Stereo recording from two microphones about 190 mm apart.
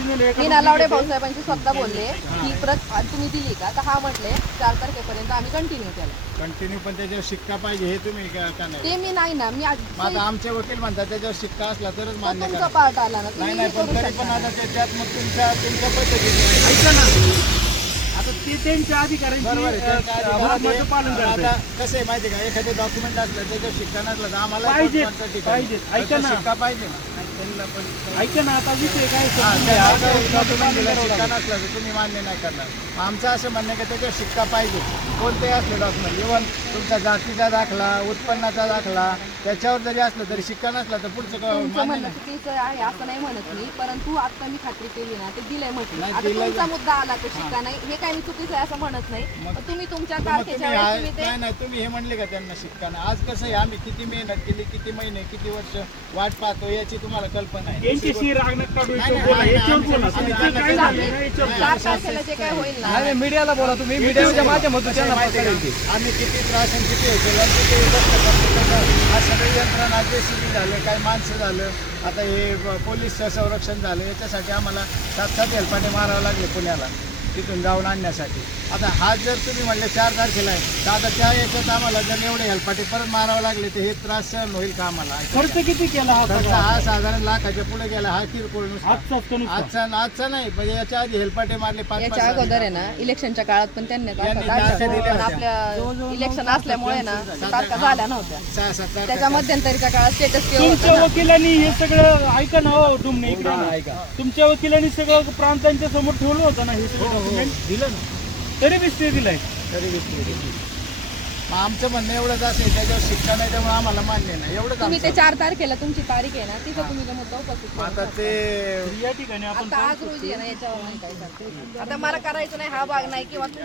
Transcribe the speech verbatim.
मी नलावडे भाऊसाहेबांची स्वतः बोलले की प्रत तुम्ही दिली का, तर हा म्हटले चार तारखेपर्यंत आम्ही कंटिन्यू केलं. कंटिन्यू पण त्याच्यावर शिक्का पाहिजे हे तुम्ही का नाही? ते मी नाही ना, मी आता आमचे वकील म्हणतात त्याच्यावर शिक्का असला तरच मान्य करा. तुमचा पार्ट आला ना, नाही नाही पण तरी पण आता त्याच्यात मग तुमच्या तुमच्या पद्धतीने ऐका ना, आता ते त्यांच्या अधिकाऱ्यांची पालन करतात. आता कसं आहे माहिती का, एखादं डॉक्युमेंट असलं त्याच्यावर शिक्का नसला तर आम्हाला पाहिजे पाहिजे ऐका ना, शिक्का पाहिजे ना. ऐका ना, आता विषय काय डॉक्युमेंट दिला शिक्का नसला तर तुम्ही मान्य नाही करणार. आमचं असं म्हणणं की त्याच्यावर शिक्का पाहिजे कोणतेही असले डॉक्युमेंट, इव्हन तुमचा जातीचा दाखला, उत्पन्नाचा दाखला, त्याच्यावर जरी असलं तरी शिक्का नसला तर पुढचं म्हणणं चुकीचं आहे असं नाही म्हणत मी, परंतु आता मी खात्री केली ना ते दिलंय म्हटलं. आता तुमचा मुद्दा आला की शिक्का नाही, हे काय मी चुकीचं आहे असं म्हणत नाही. तुम्ही तुमच्या तारखेच्या वेळेस नाही नाही तुम्ही हे म्हणले का त्यांना शिक्का नाही. आज कसं आहे, आम्ही किती मेहनत केली, किती महिने, किती वर्ष वाट पाहतो याची तुम्हाला कल्पना आहे. मीडियाला बोला तुम्ही, मीडियाच्या माध्यमातून आम्ही किती त्रास आणि किती आज सगळे यंत्रणा जेसीबी झाले, काही माणसं झालं, आता हे पोलीस संरक्षण झालं, याच्यासाठी आम्हाला सात सात हेल्पाने मारावं लागले पुण्याला तिथून जाऊन आणण्यासाठी. आता हा जर तुम्ही म्हणले चार तारखेला आहे तर आता त्या याच्यात आम्हाला जर एवढे हेल्पाटे परत मारावं लागले तर हे त्रास सहन होईल का आम्हाला? खर्च किती केला खर्च? हा साधारण लाखाच्या पुढे गेला. हा किरकोळ आजचा आजचा नाही, म्हणजे याच्या आधी हेल्पाटे मारले पाच पाच अगोदर आहे ना, इलेक्शनच्या काळात पण त्यांनी आपल्या इलेक्शन असल्यामुळे ना तारखा झाल्या नव्हत्या, त्याच्या मध्यंतरीच्या काळात स्टेटस. तुमच्या वकिलांनी हे सगळं ऐका ना हो, तुम्ही इकडे ऐका, तुमच्या वकिलांनी सगळं प्रांतांच्या समोर ठेवलं होतं ना हे सगळं दिलं ना, तरी विस्ते दिलाय तरी विस्ते दिली. आमचं म्हणणं एवढंच असेल त्याच्यावर शिक्का नाही त्यामुळे आम्हाला मान्य नाही एवढंच. तुम्ही ते चार तारखेला तुमची तारीख आहे ना, तिथं तुम्ही जो मुद्दा उपस्थित आता ते या ठिकाणी आपण आज रोजी आहे ना याच्यावर नाही काय करते. आता मला करायचं नाही हा भाग नाही किंवा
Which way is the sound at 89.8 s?
20° left (ahead or behind).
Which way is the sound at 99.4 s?
55° right (ahead or behind).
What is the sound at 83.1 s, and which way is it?
Speech, 15° left (ahead or behind).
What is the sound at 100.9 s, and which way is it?
Speech, 45° left (ahead or behind).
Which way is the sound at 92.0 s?
45° right (ahead or behind).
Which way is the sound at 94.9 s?
5° right (ahead or behind).